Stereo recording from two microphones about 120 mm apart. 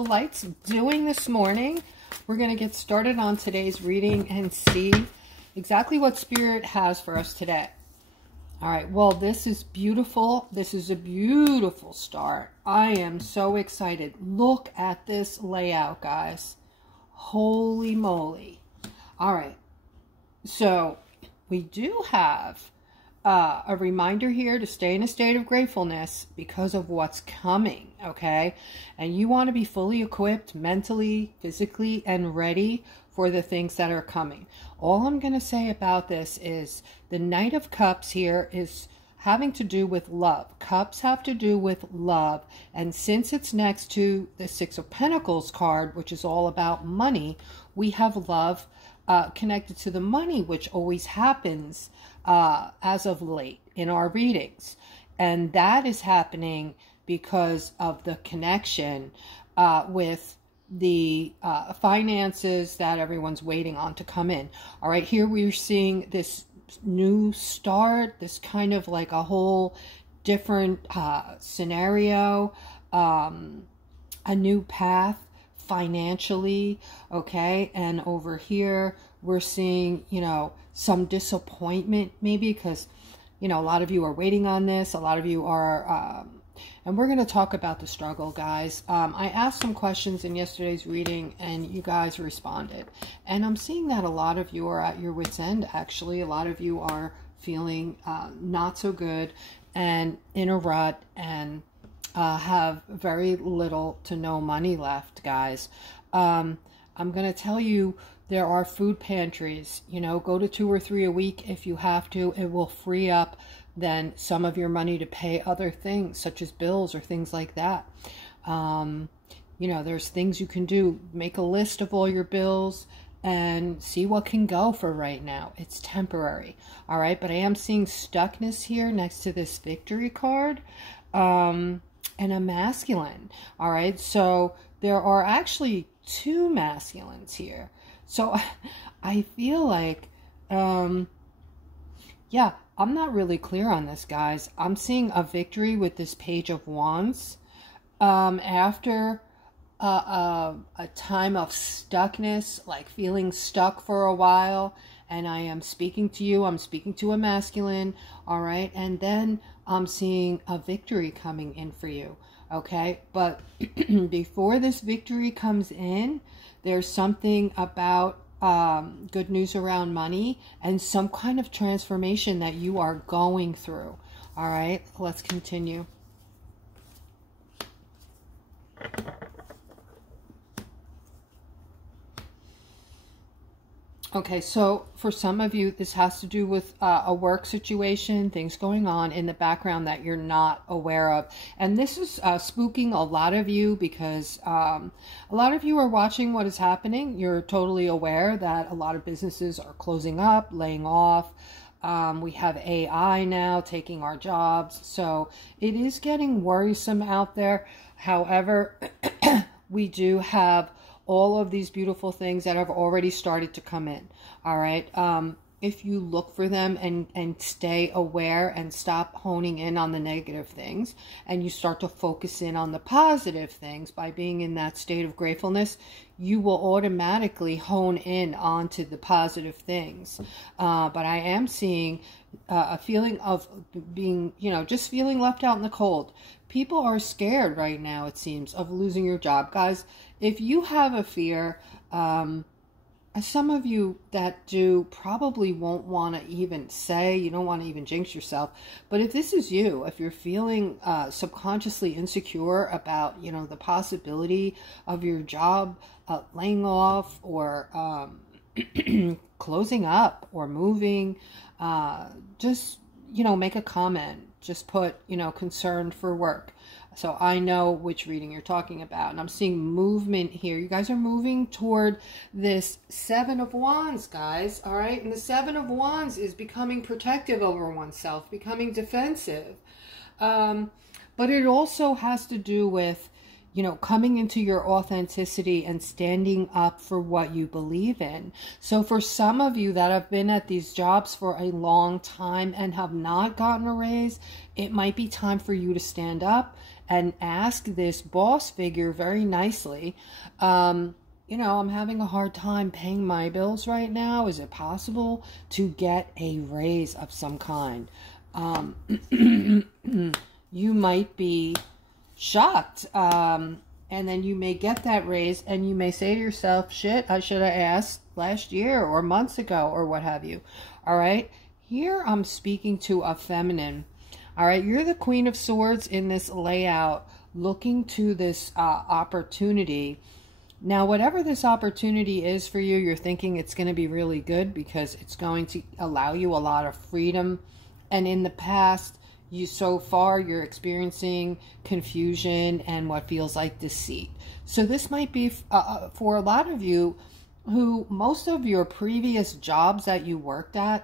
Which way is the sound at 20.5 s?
60° right (ahead or behind).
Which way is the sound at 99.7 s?
65° right (ahead or behind).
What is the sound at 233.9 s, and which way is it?
Speech, 60° right (ahead or behind).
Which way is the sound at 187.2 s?
55° right (ahead or behind).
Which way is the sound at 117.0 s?
50° right (ahead or behind).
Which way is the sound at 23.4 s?
60° right (ahead or behind).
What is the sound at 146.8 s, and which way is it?
Speech, 50° right (ahead or behind).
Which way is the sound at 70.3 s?
50° right (ahead or behind).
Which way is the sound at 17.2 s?
50° right (ahead or behind).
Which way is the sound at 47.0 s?
60° right (ahead or behind).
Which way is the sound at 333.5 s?
65° right (ahead or behind).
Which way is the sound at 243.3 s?
55° right (ahead or behind).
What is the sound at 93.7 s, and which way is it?
Speech, 50° right (ahead or behind).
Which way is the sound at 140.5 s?
60° right (ahead or behind).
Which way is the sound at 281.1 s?
90° right.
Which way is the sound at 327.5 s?
55° right (ahead or behind).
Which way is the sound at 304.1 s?
60° right (ahead or behind).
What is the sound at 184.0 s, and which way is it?
Speech, 50° right (ahead or behind).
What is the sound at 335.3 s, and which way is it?
Speech, 45° right (ahead or behind).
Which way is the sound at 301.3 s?
50° right (ahead or behind).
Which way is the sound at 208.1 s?
85° right.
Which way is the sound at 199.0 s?
40° right (ahead or behind).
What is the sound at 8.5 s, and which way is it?
Speech, 55° right (ahead or behind).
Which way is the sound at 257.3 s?
55° right (ahead or behind).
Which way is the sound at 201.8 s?
50° right (ahead or behind).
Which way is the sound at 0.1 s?
65° right (ahead or behind).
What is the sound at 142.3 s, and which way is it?
Speech, 55° right (ahead or behind).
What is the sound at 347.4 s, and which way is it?
Speech, 45° right (ahead or behind).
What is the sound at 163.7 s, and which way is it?
Speech, 55° right (ahead or behind).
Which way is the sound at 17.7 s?
55° right (ahead or behind).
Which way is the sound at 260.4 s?
55° right (ahead or behind).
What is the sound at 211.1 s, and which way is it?
Speech, 60° right (ahead or behind).